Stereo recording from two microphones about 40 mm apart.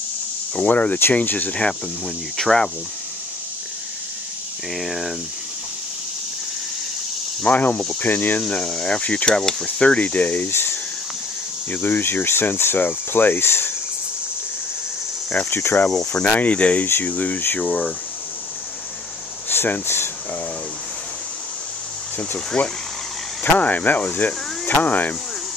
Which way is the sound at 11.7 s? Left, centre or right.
Left.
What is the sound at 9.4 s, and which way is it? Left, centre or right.
Speech, centre.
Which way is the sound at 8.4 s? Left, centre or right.
Left.